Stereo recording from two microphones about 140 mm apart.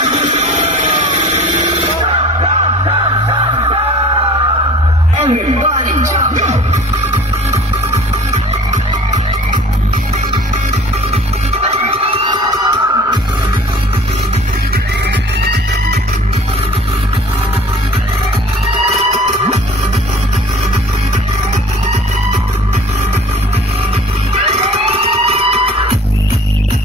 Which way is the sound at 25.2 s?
45° right (ahead or behind).